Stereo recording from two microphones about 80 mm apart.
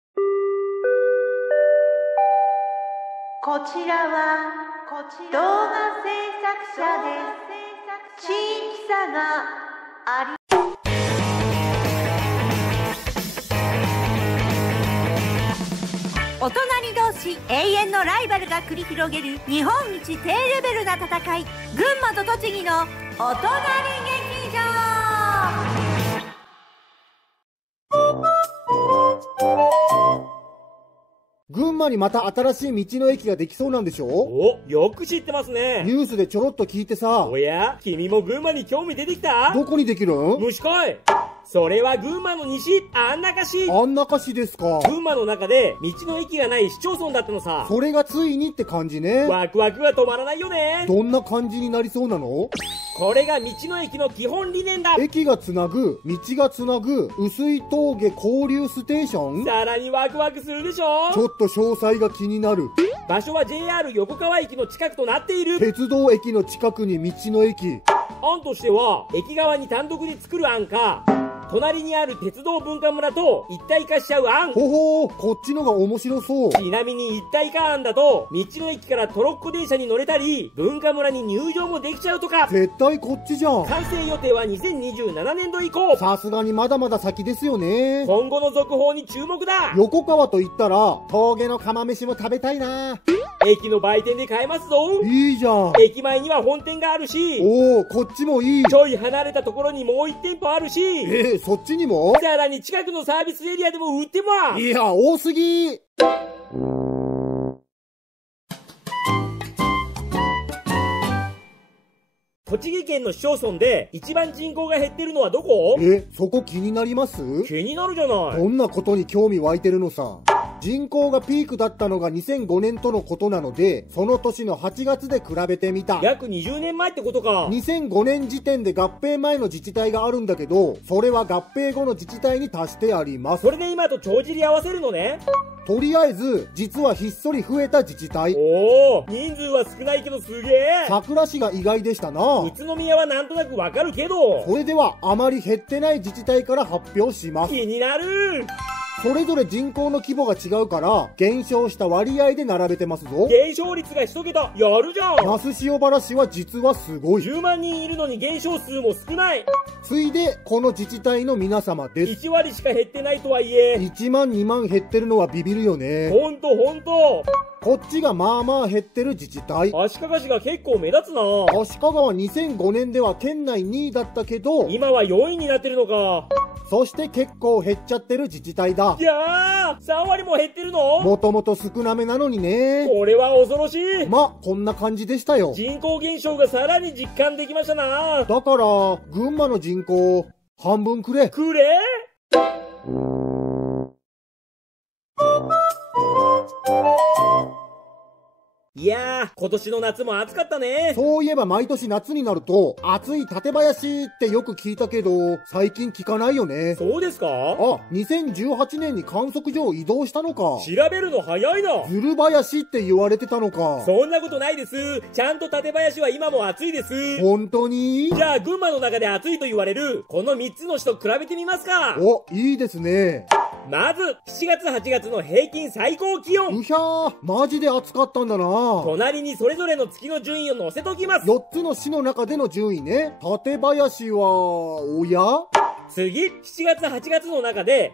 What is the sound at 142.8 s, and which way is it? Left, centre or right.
Speech, right.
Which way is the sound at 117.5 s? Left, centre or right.
Right.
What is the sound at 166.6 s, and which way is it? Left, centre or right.
Music, right.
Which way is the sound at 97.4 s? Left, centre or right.
Left.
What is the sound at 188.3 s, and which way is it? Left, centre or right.
Speech, left.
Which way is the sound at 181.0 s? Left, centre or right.
Left.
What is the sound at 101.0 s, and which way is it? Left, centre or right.
Speech, left.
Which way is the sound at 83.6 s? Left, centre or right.
Right.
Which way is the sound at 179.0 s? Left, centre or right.
Right.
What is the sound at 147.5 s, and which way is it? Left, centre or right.
Speech, right.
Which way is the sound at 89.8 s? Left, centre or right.
Left.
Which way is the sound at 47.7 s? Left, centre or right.
Left.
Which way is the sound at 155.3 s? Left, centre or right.
Left.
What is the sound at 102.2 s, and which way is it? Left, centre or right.
Speech, right.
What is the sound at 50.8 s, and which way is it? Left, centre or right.
Speech, left.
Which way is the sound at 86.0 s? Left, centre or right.
Left.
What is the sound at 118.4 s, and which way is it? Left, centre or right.
Speech, left.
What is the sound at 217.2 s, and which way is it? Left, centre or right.
Speech, left.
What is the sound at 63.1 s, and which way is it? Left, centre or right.
Speech, right.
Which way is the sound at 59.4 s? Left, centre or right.
Right.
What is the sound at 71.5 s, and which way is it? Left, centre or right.
Speech, right.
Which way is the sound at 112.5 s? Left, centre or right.
Right.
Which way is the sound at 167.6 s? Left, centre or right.
Left.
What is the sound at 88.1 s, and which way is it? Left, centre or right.
Speech, right.